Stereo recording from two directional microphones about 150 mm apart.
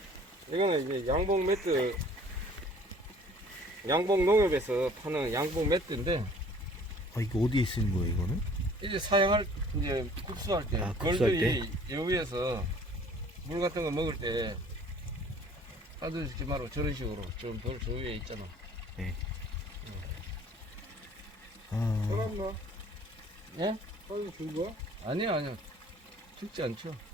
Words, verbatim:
이거는 이제 양봉 매트, 양봉 농협에서 파는 양봉 매트인데. 아, 이게 어디에 쓰는 거예요, 이거는? 이제 사용할, 이제 급수할 때. 아, 급수할 때? 여기에서 물 같은 거 먹을 때 빠져있지 말고 저런 식으로 좀 돌 저 위에 있잖아. 네. 네. 아. 그런가? 예? 빨리 준 거야? 아니요, 아니요. 죽지 않죠.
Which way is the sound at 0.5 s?
35° right (ahead or behind).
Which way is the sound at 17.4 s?
40° right (ahead or behind).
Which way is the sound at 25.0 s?
35° right (ahead or behind).